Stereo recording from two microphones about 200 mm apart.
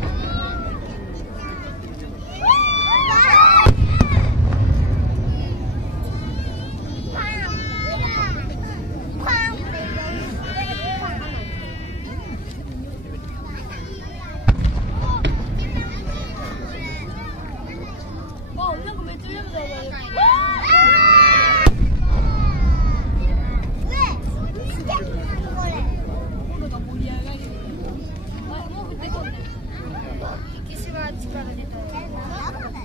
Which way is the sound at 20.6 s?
55° right (ahead or behind).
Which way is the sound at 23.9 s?
45° right (ahead or behind).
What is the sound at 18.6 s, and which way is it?
Vehicle, 30° left (ahead or behind).